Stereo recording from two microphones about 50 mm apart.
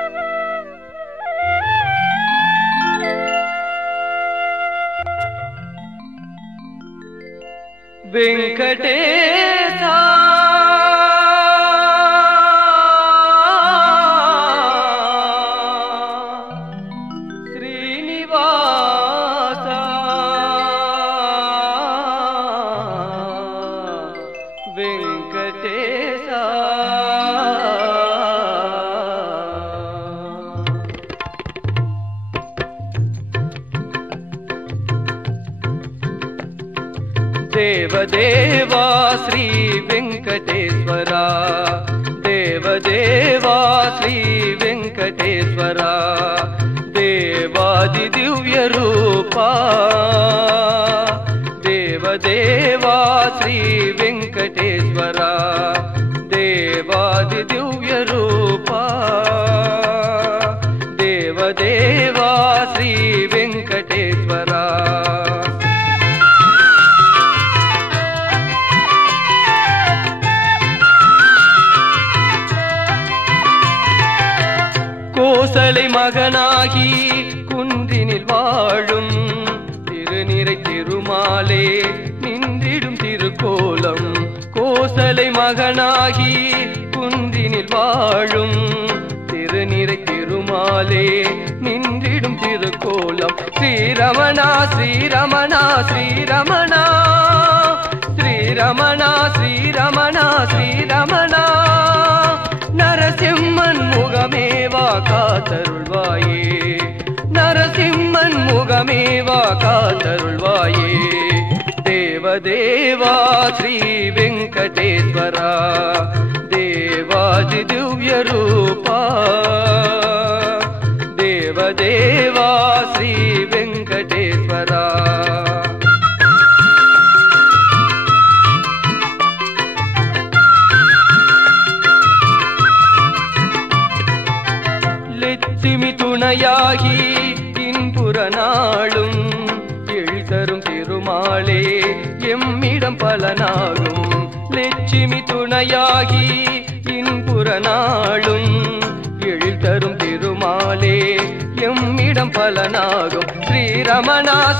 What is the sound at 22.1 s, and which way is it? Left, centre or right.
Music, right.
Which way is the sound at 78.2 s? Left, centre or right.
Right.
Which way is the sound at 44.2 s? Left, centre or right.
Right.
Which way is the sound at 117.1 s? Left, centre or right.
Right.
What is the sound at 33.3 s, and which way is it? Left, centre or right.
Music, right.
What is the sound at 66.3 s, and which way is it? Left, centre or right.
Music, right.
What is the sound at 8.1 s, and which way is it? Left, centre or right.
Music, right.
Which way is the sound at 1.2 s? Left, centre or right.
Right.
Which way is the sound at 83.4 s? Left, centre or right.
Right.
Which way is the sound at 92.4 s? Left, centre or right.
Right.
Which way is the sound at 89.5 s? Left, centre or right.
Right.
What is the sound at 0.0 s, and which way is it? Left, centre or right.
Flute, right.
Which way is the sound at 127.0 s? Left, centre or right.
Right.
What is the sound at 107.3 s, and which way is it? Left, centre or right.
Music, right.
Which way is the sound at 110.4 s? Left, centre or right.
Right.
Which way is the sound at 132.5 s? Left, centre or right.
Right.